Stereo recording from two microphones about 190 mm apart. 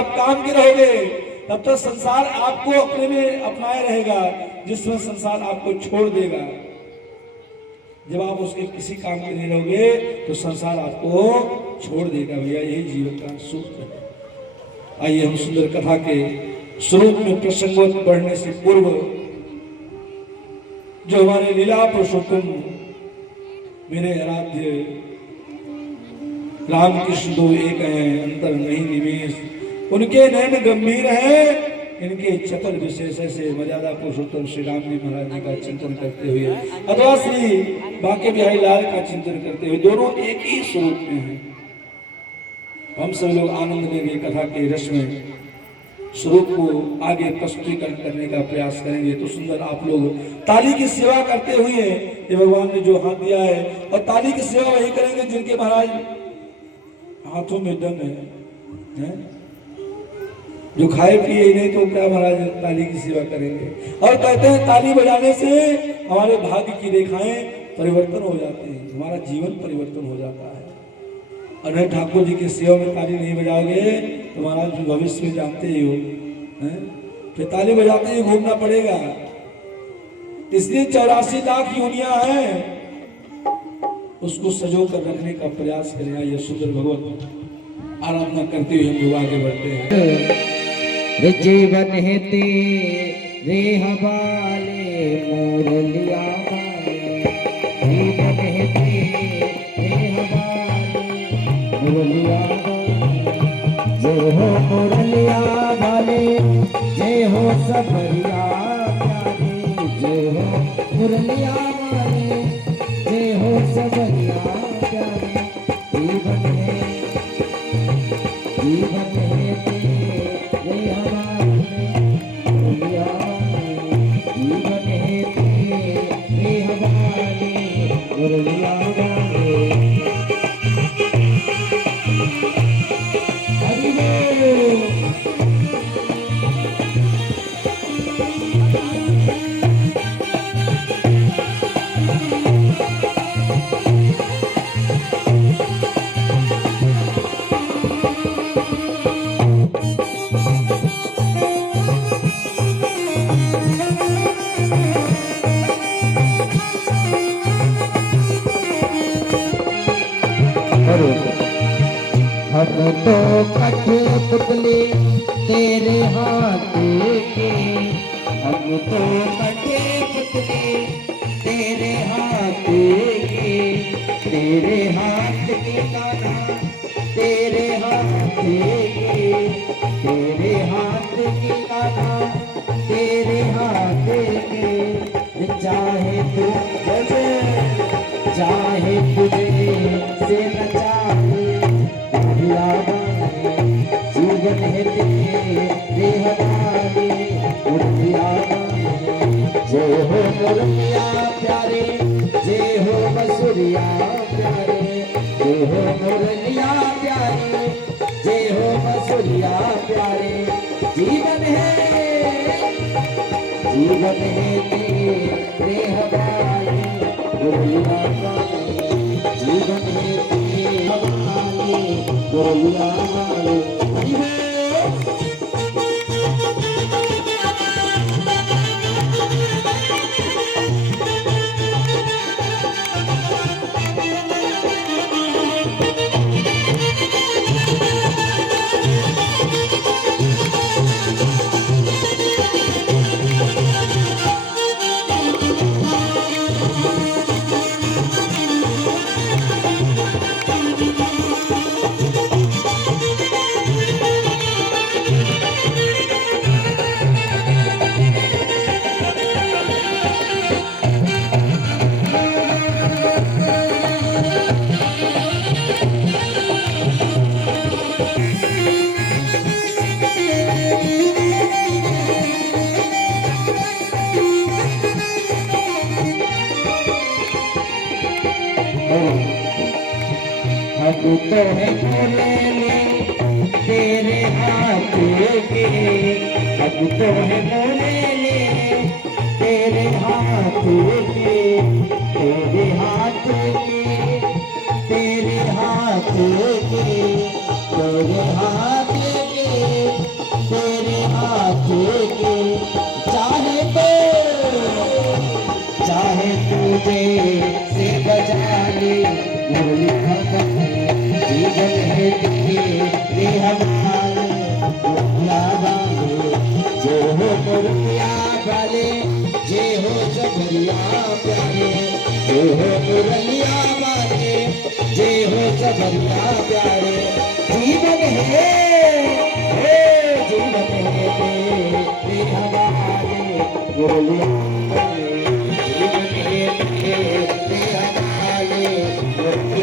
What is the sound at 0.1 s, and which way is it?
A man's voice, 5° left (ahead or behind).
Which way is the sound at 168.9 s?
35° left (ahead or behind).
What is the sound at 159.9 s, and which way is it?
Music, 10° left (ahead or behind).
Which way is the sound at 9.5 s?
5° left (ahead or behind).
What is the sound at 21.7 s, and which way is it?
A man's voice, 5° left (ahead or behind).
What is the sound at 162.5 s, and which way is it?
Music, 20° left (ahead or behind).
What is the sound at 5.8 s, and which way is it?
A man's voice, 5° left (ahead or behind).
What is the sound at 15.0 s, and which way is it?
A man's voice, 5° left (ahead or behind).